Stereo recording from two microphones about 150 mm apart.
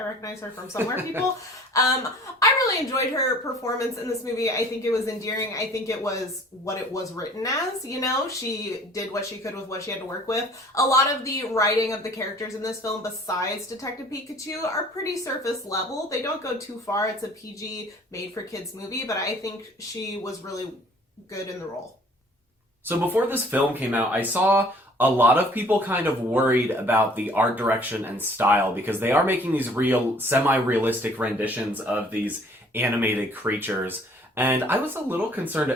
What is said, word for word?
I recognize her from somewhere, people. Um, I really enjoyed her performance in this movie. I think it was endearing. I think it was what it was written as, you know? She did what she could with what she had to work with. A lot of the writing of the characters in this film, besides Detective Pikachu, are pretty surface level. They don't go too far. It's a P G made-for-kids movie, but I think she was really good in the role. So before this film came out, I saw a lot of people kind of worried about the art direction and style because they are making these real, semi-realistic renditions of these animated creatures. And I was a little concerned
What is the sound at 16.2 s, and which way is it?
A woman's voice, 20° left (ahead or behind).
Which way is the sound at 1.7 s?
25° left (ahead or behind).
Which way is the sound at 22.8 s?
15° right (ahead or behind).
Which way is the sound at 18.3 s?
20° left (ahead or behind).